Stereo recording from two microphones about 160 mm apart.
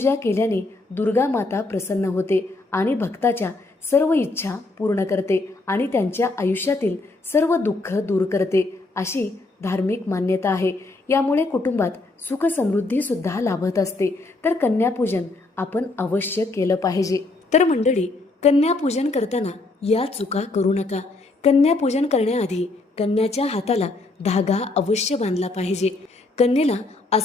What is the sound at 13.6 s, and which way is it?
A woman's voice, 20° left (ahead or behind).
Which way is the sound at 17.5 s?
45° left (ahead or behind).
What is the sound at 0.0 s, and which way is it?
A woman's voice, 15° left (ahead or behind).